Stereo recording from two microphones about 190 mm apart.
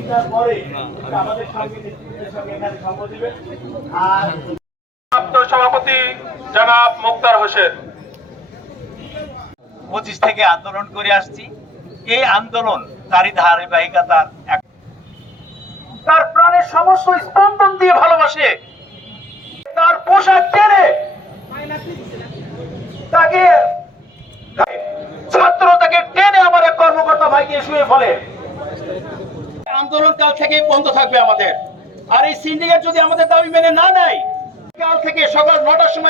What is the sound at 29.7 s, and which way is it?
A man's voice, 35° right (ahead or behind).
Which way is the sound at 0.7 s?
40° left (ahead or behind).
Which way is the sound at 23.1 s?
Centre (ahead or behind).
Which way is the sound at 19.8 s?
Centre (ahead or behind).